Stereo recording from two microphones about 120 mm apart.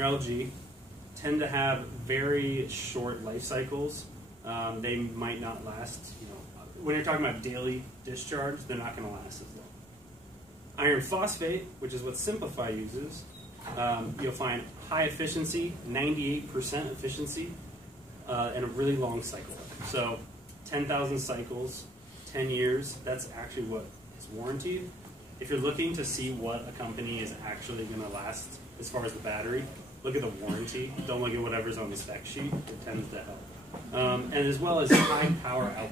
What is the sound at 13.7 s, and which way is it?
Speech, 20° right (ahead or behind).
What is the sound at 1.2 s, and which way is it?
Speech, 25° right (ahead or behind).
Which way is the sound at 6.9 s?
25° right (ahead or behind).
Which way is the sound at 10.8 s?
25° right (ahead or behind).